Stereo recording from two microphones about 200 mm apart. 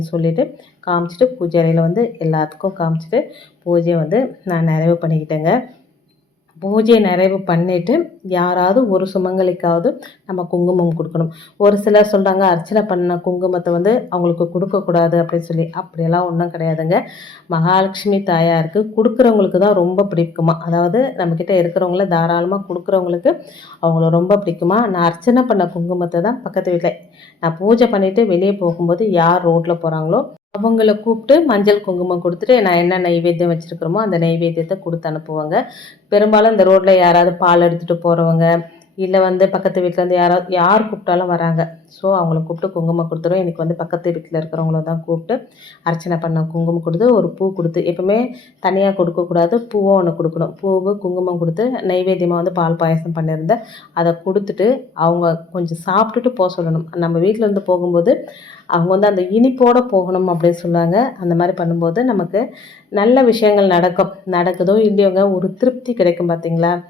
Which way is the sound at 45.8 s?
25° left (ahead or behind).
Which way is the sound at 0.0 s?
25° left (ahead or behind).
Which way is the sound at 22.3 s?
25° left (ahead or behind).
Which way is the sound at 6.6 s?
25° left (ahead or behind).